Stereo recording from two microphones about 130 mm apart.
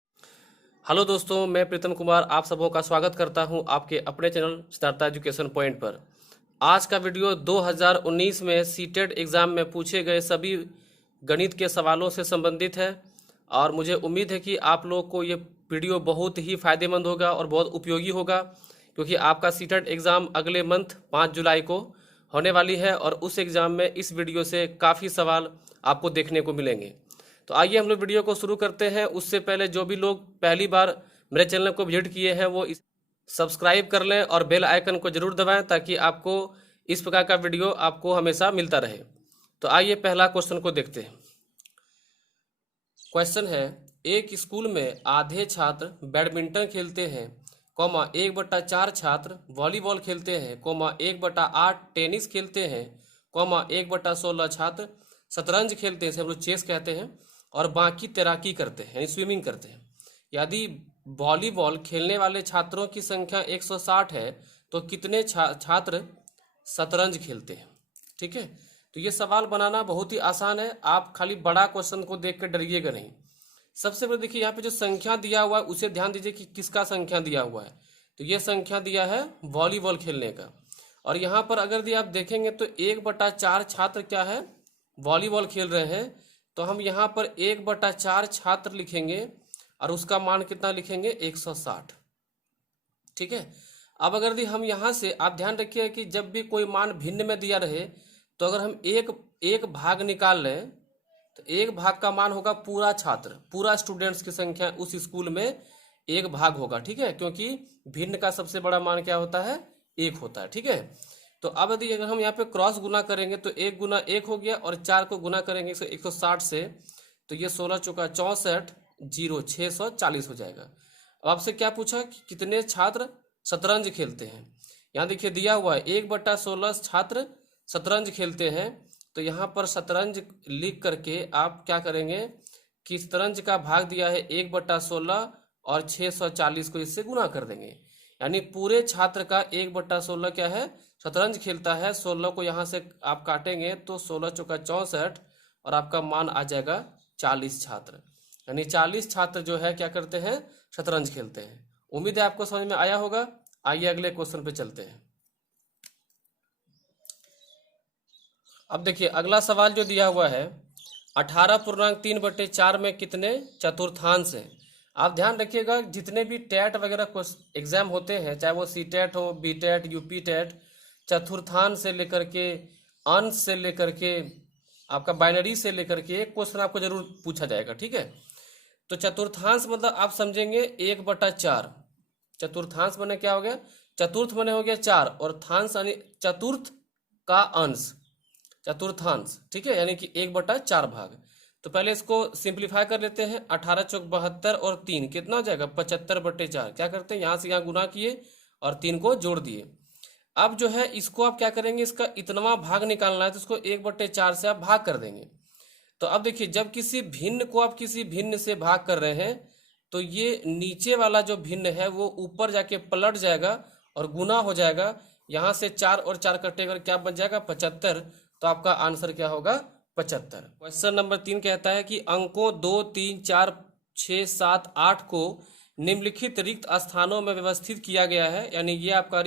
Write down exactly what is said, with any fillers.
Hello दोस्तों, मैं प्रीतम कुमार आप सबों का स्वागत करता हूं आपके अपने चैनल सिद्धार्थ एजुकेशन पॉइंट पर। आज का वीडियो दो हज़ार उन्नीस में सीटेट एग्ज़ाम में पूछे गए सभी गणित के सवालों से संबंधित है और मुझे उम्मीद है कि आप लोग को ये वीडियो बहुत ही फ़ायदेमंद होगा और बहुत उपयोगी होगा, क्योंकि आपका सीटेट एग्ज़ाम अगले मंथ पाँच जुलाई को होने वाली है और उस एग्ज़ाम में इस वीडियो से काफ़ी सवाल आपको देखने को मिलेंगे। तो आइए हम लोग वीडियो को शुरू करते हैं। उससे पहले जो भी लोग पहली बार मेरे चैनल को विजिट किए हैं वो सब्सक्राइब कर लें और बेल आइकन को जरूर दबाएं ताकि आपको इस प्रकार का वीडियो आपको हमेशा मिलता रहे। तो आइए पहला क्वेश्चन को देखते हैं। क्वेश्चन है, एक स्कूल में आधे छात्र बैडमिंटन खेलते हैं, कॉमा एक बटा चार छात्र वॉलीबॉल खेलते हैं, कॉमा एक बटा आठ टेनिस खेलते हैं, कॉमा एक बटा सोलह छात्र शतरंज खेलते हैं, हम लोग चेस कहते हैं, और बाकी तैराकी करते हैं यानी स्विमिंग करते हैं। यदि वॉलीबॉल खेलने वाले छात्रों की संख्या एक सौ साठ है तो कितने छा, छात्र शतरंज खेलते हैं। ठीक है, तो ये सवाल बनाना बहुत ही आसान है। आप खाली बड़ा क्वेश्चन को देख कर डरिएगा नहीं। सबसे पहले देखिए यहाँ पे जो संख्या दिया हुआ है उसे ध्यान दीजिए कि किसका संख्या दिया हुआ है। तो ये संख्या दिया है वॉलीबॉल खेलने का, और यहाँ पर अगर आप देखेंगे तो एक बटा चार छात्र क्या है, वॉलीबॉल खेल रहे हैं। तो हम यहाँ पर एक बटा चार छात्र लिखेंगे और उसका मान कितना लिखेंगे, एक सौ साठ। ठीक है, अब अगर दी हम यहाँ से आप ध्यान रखिए कि जब भी कोई मान भिन्न में दिया रहे तो अगर हम एक एक भाग निकाल लें तो एक भाग का मान होगा पूरा छात्र, पूरा स्टूडेंट्स की संख्या उस स्कूल में एक भाग होगा। ठीक है, क्योंकि भिन्न का सबसे बड़ा मान क्या होता है, एक होता है। ठीक है, तो अब यदि अगर हम यहाँ पे क्रॉस गुना करेंगे तो एक गुना एक हो गया और चार को गुना करेंगे एक सौ साठ से, तो ये सोलह चौका चौसठ जीरो छः सौ चालीस हो जाएगा। अब आपसे क्या पूछा कि कितने छात्र शतरंज खेलते हैं। यहाँ देखिए दिया हुआ है एक बटा सोलह छात्र शतरंज खेलते हैं। तो यहाँ पर शतरंज लिख करके आप क्या करेंगे कि शतरंज का भाग दिया है एक बटा सोलह और छः सौ चालीस को इससे गुना कर देंगे, यानी पूरे छात्र का एक बटा सोलह क्या है, शतरंज खेलता है। सोलह को यहाँ से आप काटेंगे तो सोलह चौका चौसठ और आपका मान आ जाएगा चालीस छात्र, यानी चालीस छात्र जो है क्या करते हैं, शतरंज खेलते हैं। उम्मीद है आपको समझ में आया होगा। आइए अगले क्वेश्चन पे चलते हैं। अब देखिए अगला सवाल जो दिया हुआ है, अठारह पूर्णांक तीन बटे चार में कितने चतुर्थांश हैं। आप ध्यान रखिएगा जितने भी टेट वगैरह एग्जाम होते हैं, चाहे वो सी टेट हो, बी टेट, यूपी टेट, चतुर्थांश से लेकर के अंश से लेकर के आपका बाइनरी से लेकर के एक क्वेश्चन आपको जरूर पूछा जाएगा। ठीक है, तो चतुर्थांश मतलब आप समझेंगे एक बटा चार। चतुर्थांश माने क्या हो गया, चतुर्थ माने हो गया चार और थांश यानी चतुर्थ का अंश, चतुर्थांश। ठीक है, यानी कि एक बटा चार भाग। तो पहले इसको सिंप्लीफाई कर लेते हैं। अठारह चौक बहत्तर और तीन कितना हो जाएगा, पचहत्तर बटे चार। क्या करते हैं, यहाँ से यहाँ गुना किए और तीन को जोड़ दिए। अब जो है इसको आप क्या करेंगे, इसका इतनवा भाग निकालना है तो इसको एक बटे चार से आप भाग कर देंगे। तो अब देखिए जब किसी भिन्न को आप किसी भिन्न से भाग कर रहे हैं तो ये नीचे वाला जो भिन्न है वो ऊपर जाके पलट जाएगा और गुना हो जाएगा। यहाँ से चार और चार कटेगा, क्या बन जाएगा, पचहत्तर। तो आपका आंसर क्या होगा, पचहत्तर। क्वेश्चन नंबर तीन कहता है कि अंकों दो तीन चार छः सात आठ को निम्नलिखित रिक्त स्थानों में व्यवस्थित किया गया है, यानी ये आपका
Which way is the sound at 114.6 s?
35° right (ahead or behind).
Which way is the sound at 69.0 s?
35° right (ahead or behind).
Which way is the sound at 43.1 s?
40° right (ahead or behind).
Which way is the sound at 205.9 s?
50° right (ahead or behind).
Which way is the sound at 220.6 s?
50° right (ahead or behind).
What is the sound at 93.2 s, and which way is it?
Speech, 35° right (ahead or behind).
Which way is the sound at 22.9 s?
Centre (ahead or behind).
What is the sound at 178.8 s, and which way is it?
Speech, 50° right (ahead or behind).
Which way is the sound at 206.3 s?
50° right (ahead or behind).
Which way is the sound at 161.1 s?
45° right (ahead or behind).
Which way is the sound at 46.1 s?
40° right (ahead or behind).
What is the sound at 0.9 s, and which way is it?
A man's voice, centre (ahead or behind).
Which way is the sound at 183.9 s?
40° right (ahead or behind).